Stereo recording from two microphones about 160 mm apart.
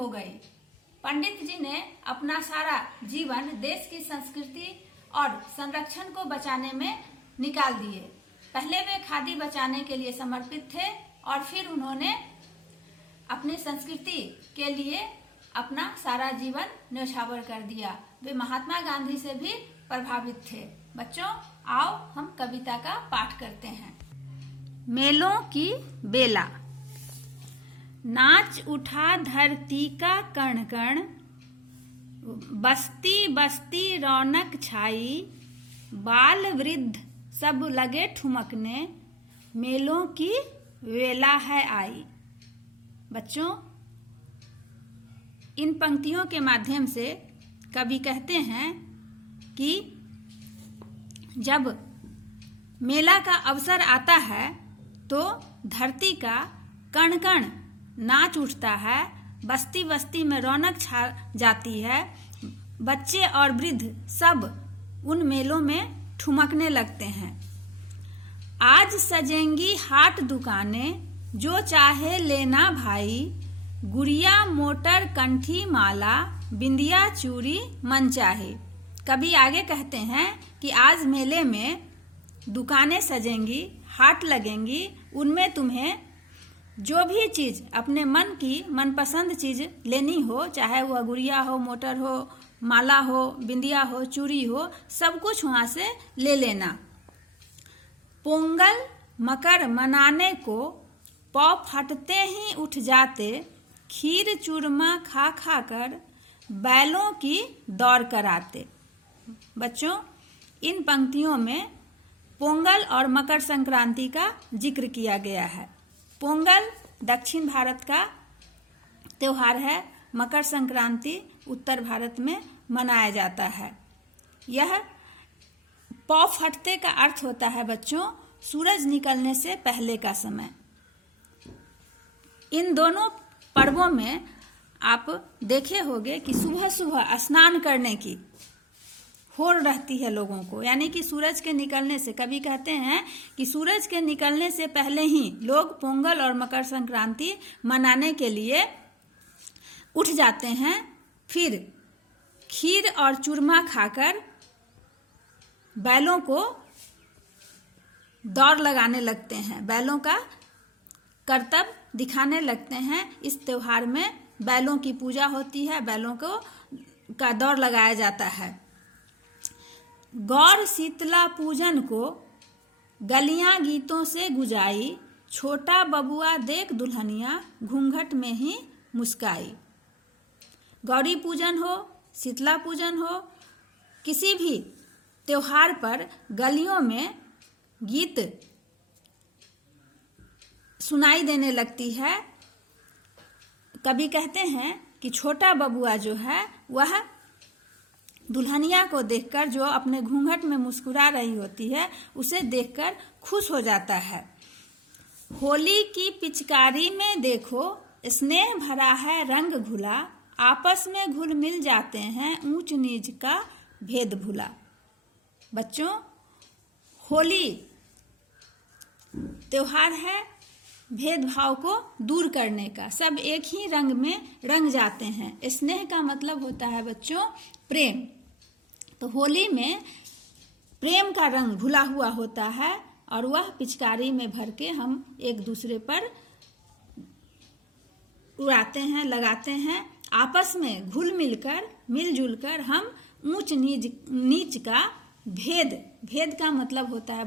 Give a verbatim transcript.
हो गई। पंडित जी ने अपना सारा जीवन देश की संस्कृति और संरक्षण को बचाने में निकाल दिए। पहले वे खादी बचाने के लिए समर्पित थे और फिर उन्होंने अपनी संस्कृति के लिए अपना सारा जीवन न्यौछावर कर दिया। वे महात्मा गांधी से भी प्रभावित थे। बच्चों, आओ हम कविता का पाठ करते हैं। मेलों की बेला। नाच उठा धरती का कण कण, बस्ती बस्ती रौनक छाई, बाल वृद्ध सब लगे ठुमकने, मेलों की वेला है आई। बच्चों, इन पंक्तियों के माध्यम से कवि कहते हैं कि जब मेला का अवसर आता है तो धरती का कण कण नाच उठता है, बस्ती बस्ती में रौनक छा जाती है, बच्चे और वृद्ध सब उन मेलों में ठुमकने लगते हैं। आज सजेंगी हाट दुकानें, जो चाहे लेना भाई, गुड़िया मोटर कंठी माला, बिंदिया चूड़ी मन चाहे। कभी आगे कहते हैं कि आज मेले में दुकानें सजेंगी, हाट लगेंगी, उनमें तुम्हें जो भी चीज अपने मन की मनपसंद चीज लेनी हो, चाहे वह गुड़िया हो, मोटर हो, माला हो, बिंदिया हो, चूड़ी हो, सब कुछ वहां से ले लेना। पोंगल मकर मनाने को पौ फटते ही उठ जाते, खीर चूरमा खा खा कर बैलों की दौड़ कराते। बच्चों, इन पंक्तियों में पोंगल और मकर संक्रांति का जिक्र किया गया है। पोंगल दक्षिण भारत का त्योहार है, मकर संक्रांति उत्तर भारत में मनाया जाता है। यह पौ फटते का अर्थ होता है बच्चों सूरज निकलने से पहले का समय। इन दोनों पर्वों में आप देखे होंगे कि सुबह सुबह स्नान करने की होड़ रहती है लोगों को, यानी कि सूरज के निकलने से, कभी कहते हैं कि सूरज के निकलने से पहले ही लोग पोंगल और मकर संक्रांति मनाने के लिए उठ जाते हैं। फिर खीर और चूरमा खाकर बैलों को दौड़ लगाने लगते हैं, बैलों का करतब दिखाने लगते हैं। इस त्योहार में बैलों की पूजा होती है, बैलों को का दौड़ लगाया जाता है। गौर शीतला पूजन को गलियां गीतों से गुजाई, छोटा बबुआ देख दुल्हनिया घूंघट में ही मुस्काई। गौरी पूजन हो, शीतला पूजन हो, किसी भी त्योहार पर गलियों में गीत सुनाई देने लगती है। कभी कहते हैं कि छोटा बबुआ जो है वह दुल्हनिया को देखकर, जो अपने घूंघट में मुस्कुरा रही होती है, उसे देखकर खुश हो जाता है। होली की पिचकारी में देखो स्नेह भरा है रंग घुला, आपस में घुल मिल जाते हैं ऊंच नीच का भेद भुला। बच्चों, होली त्योहार है भेदभाव को दूर करने का, सब एक ही रंग में रंग जाते हैं। स्नेह का मतलब होता है बच्चों प्रेम। तो होली में प्रेम का रंग घुला हुआ होता है और वह पिचकारी में भर के हम एक दूसरे पर उड़ाते हैं, लगाते हैं। आपस में घुल मिलकर मिलजुल कर हम ऊंच नीच नीच का भेद, भेद का मतलब होता है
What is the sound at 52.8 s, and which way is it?
A woman's voice, 35° right (ahead or behind).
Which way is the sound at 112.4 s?
40° right (ahead or behind).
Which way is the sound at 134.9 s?
30° right (ahead or behind).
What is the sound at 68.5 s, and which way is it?
A woman's voice, 40° right (ahead or behind).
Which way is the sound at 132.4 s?
35° right (ahead or behind).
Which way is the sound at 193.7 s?
45° right (ahead or behind).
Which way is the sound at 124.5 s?
40° right (ahead or behind).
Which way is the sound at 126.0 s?
50° right (ahead or behind).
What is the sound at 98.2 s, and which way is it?
A woman's voice, 40° right (ahead or behind).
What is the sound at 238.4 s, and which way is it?
A woman's voice, 45° right (ahead or behind).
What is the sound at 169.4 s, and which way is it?
Music, 40° right (ahead or behind).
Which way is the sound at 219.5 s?
45° right (ahead or behind).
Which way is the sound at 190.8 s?
35° right (ahead or behind).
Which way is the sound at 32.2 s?
30° right (ahead or behind).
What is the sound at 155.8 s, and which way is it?
Speech, 40° right (ahead or behind).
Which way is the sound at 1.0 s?
10° right (ahead or behind).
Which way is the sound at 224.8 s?
45° right (ahead or behind).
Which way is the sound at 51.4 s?
35° right (ahead or behind).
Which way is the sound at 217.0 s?
45° right (ahead or behind).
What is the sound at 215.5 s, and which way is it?
A woman's voice, 50° right (ahead or behind).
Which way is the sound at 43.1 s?
50° right (ahead or behind).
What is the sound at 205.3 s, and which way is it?
A woman's voice, 35° right (ahead or behind).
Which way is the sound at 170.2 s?
40° right (ahead or behind).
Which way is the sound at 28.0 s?
35° right (ahead or behind).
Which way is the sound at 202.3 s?
35° right (ahead or behind).